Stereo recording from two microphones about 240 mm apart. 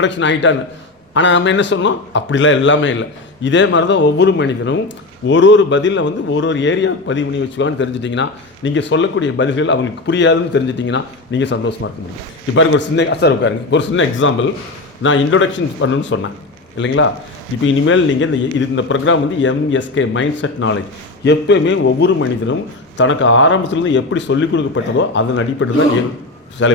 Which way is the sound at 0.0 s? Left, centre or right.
Left.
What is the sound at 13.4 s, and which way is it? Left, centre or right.
A man's voice, left.